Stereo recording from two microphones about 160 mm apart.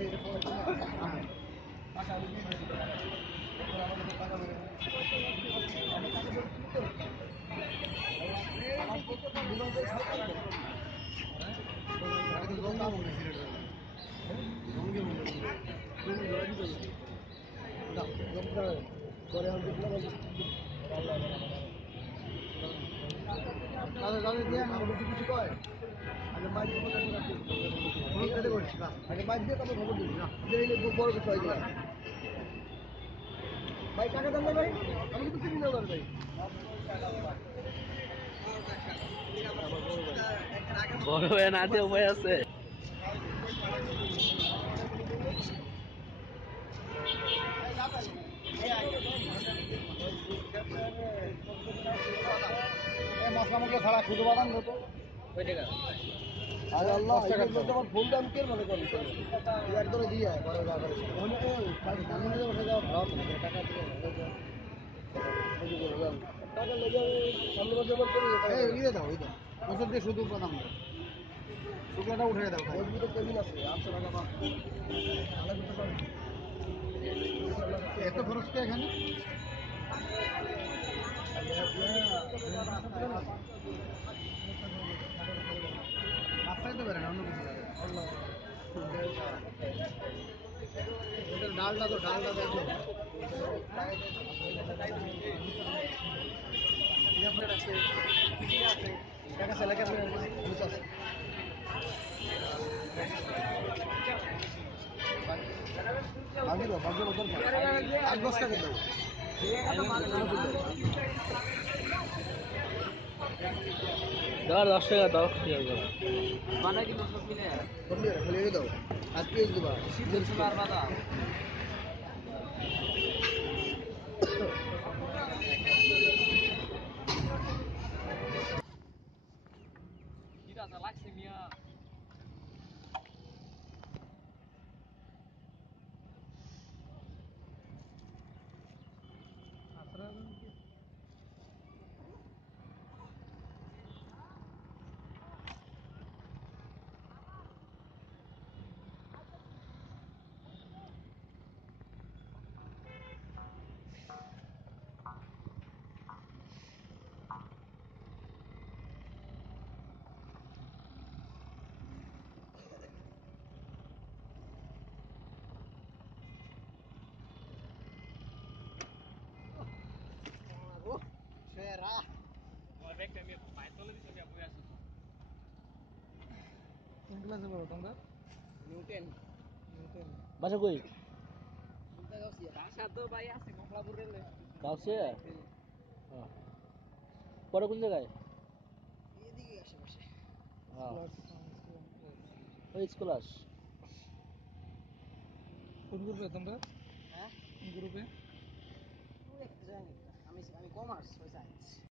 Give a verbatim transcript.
আগে বাইক দিয়ে তারপর খবর দিবি না বড় কিছু হয় কিনা ভাই টাকা দেন না ভাই আমি কিন্তু চিনি না ভাই বড় ভাই না আছে উপায় আছে মশলা মশলা ছাড়া খুঁজে বাদাম হতো কয় টাকা আরে আল্লাহ তোমার ফুল দাম কে মনে করেন একদম দিয়ে বড় বাবা ওনে সামনে বসে যাওয়া ভাড়া টাকা দিয়ে টাকা লেগে সামনে বসে বলতে এই নিয়ে দাও ওই দাও বছর দিয়ে শুধু বাদাম শুকনাটা উঠে দাও ভাই ওই তো কেবিন আছে আটশো টাকা বা আলাদা করতে পারবে এত খরচ কে এখানে রাস্তায় তো বেরেন অন্য কিছু লাগে ডালটা তো ডালটা দেখো আছে টাকা সেলাকে আছে বাকি দাও বাকি বছর আট দশ টাকা দাও দাও দশ টাকা দাও বানা কি সব মিলে কমিয়ে ফেলে দাও আর পেজ দিবা সিজন সুমার বাদা কিরা যা লাগছে মিয়া Serah. Mau back kami paitol di sini apa ya susu. Yang kelas berapa tangga? Newton. Newton. Bahasa koi? Kita kau sih. Bahasa tu bayar sih mau kelabur dulu. Kau sih? Ah. Pada kun jaga? Ini di asyik asyik. Ah. Oh sekolah. Kun guru pe tangga? Hah? Guru pe? Oh ek jangan. আমি আমি commerce ওই science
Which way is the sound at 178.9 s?
50° right (ahead or behind).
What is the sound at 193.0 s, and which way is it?
Speech, 30° right (ahead or behind).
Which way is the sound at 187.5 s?
25° right (ahead or behind).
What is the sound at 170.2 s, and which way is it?
Vehicle, 50° right (ahead or behind).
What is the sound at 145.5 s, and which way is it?
Vehicle, 45° right (ahead or behind).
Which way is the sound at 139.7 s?
35° left (ahead or behind).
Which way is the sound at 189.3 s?
60° right (ahead or behind).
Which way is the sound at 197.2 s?
45° left (ahead or behind).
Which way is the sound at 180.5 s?
25° right (ahead or behind).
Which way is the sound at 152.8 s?
50° right (ahead or behind).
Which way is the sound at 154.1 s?
50° right (ahead or behind).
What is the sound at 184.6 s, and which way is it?
Speech, 30° right (ahead or behind).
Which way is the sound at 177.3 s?
90° right.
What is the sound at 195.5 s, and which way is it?
Vehicle, 50° left (ahead or behind).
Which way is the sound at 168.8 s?
50° right (ahead or behind).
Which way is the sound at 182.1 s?
60° right (ahead or behind).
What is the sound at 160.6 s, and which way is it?
Vehicle, 10° left (ahead or behind).